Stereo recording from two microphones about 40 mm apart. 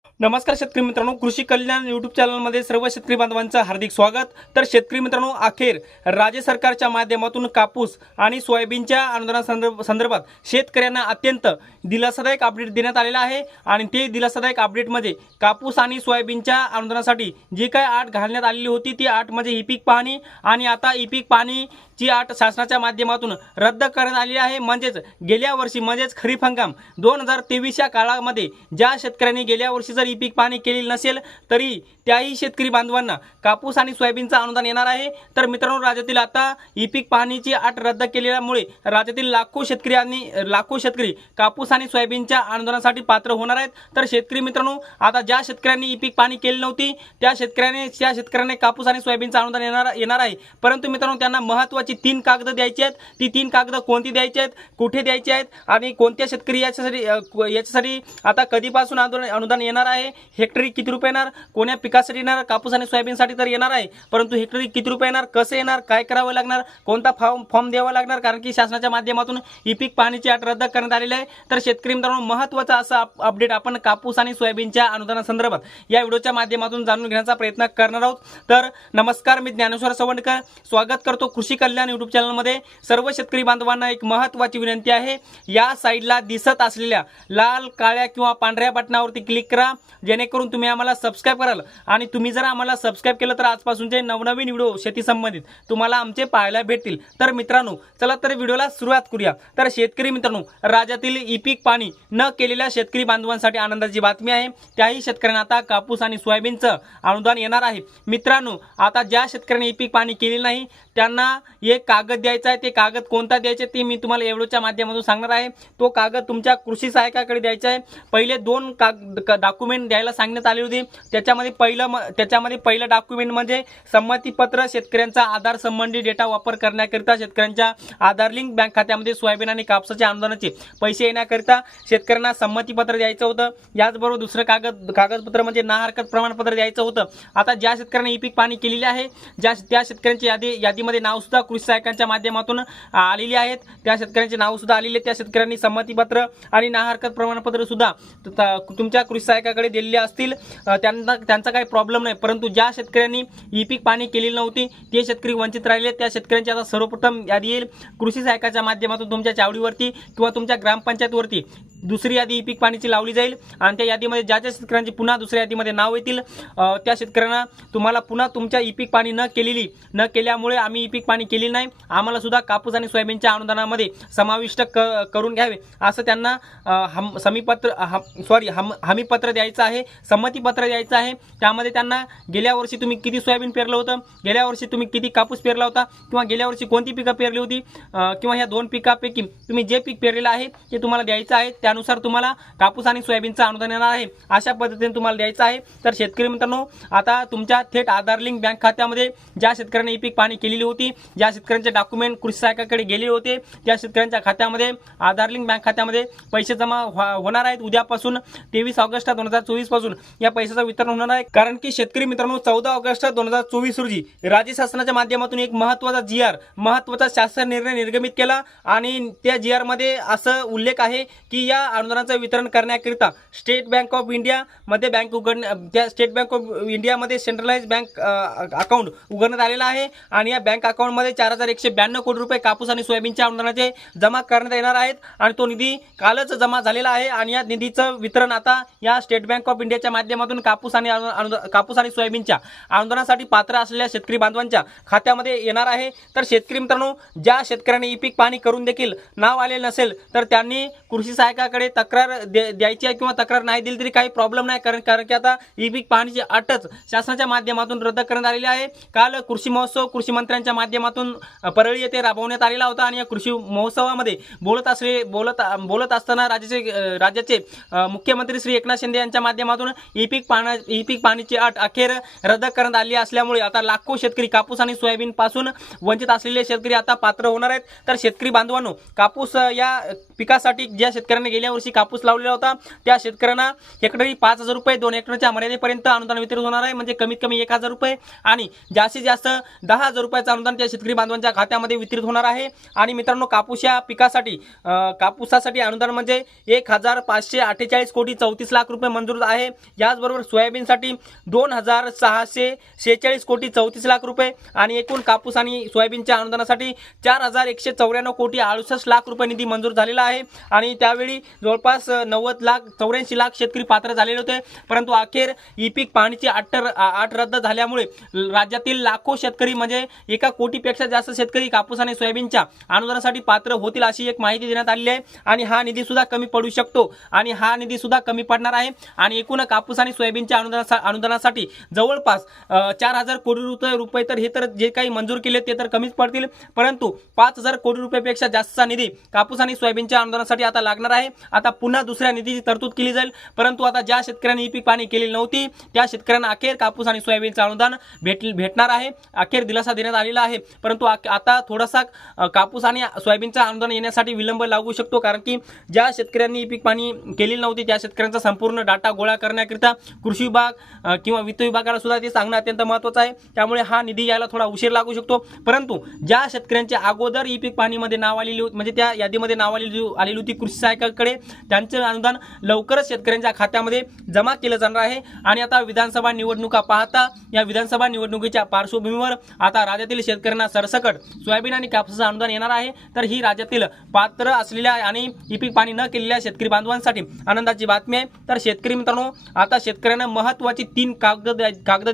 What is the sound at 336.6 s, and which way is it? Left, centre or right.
Speech, centre.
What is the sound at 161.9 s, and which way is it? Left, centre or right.
Speech, centre.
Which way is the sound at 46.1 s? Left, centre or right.
Centre.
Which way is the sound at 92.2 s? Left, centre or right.
Centre.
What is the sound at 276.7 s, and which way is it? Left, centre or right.
Speech, centre.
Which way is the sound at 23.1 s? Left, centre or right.
Left.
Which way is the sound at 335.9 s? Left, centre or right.
Left.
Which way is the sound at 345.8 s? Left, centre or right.
Centre.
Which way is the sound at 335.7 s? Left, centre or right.
Left.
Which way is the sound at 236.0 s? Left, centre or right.
Centre.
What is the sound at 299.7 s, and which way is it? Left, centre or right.
A man's voice, left.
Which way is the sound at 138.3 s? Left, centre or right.
Left.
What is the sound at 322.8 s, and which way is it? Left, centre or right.
Speech, centre.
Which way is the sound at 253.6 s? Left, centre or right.
Centre.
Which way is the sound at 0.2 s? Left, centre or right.
Centre.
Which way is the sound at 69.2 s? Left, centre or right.
Centre.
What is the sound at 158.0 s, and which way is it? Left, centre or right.
Speech, left.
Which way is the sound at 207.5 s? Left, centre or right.
Centre.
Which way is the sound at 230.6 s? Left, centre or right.
Centre.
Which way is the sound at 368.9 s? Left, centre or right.
Centre.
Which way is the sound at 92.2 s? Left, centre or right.
Left.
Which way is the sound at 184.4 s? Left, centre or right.
Left.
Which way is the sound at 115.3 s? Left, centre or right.
Centre.